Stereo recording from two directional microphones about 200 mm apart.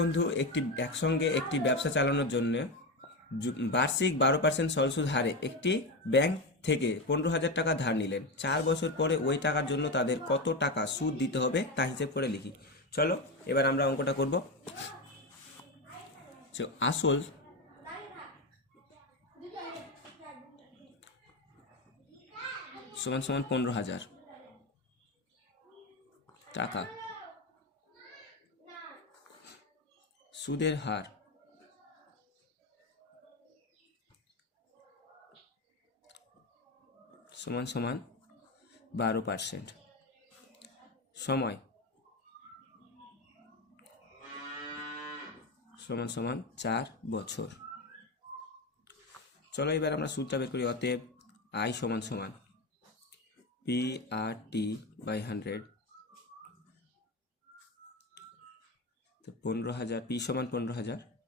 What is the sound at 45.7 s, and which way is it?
Speech, 55° left (ahead or behind).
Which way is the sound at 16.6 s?
65° left (ahead or behind).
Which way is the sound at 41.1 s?
55° left (ahead or behind).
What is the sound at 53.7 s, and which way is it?
Speech, 55° left (ahead or behind).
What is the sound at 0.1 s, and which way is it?
Speech, 65° left (ahead or behind).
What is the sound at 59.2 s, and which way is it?
Speech, 60° left (ahead or behind).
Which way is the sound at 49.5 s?
60° left (ahead or behind).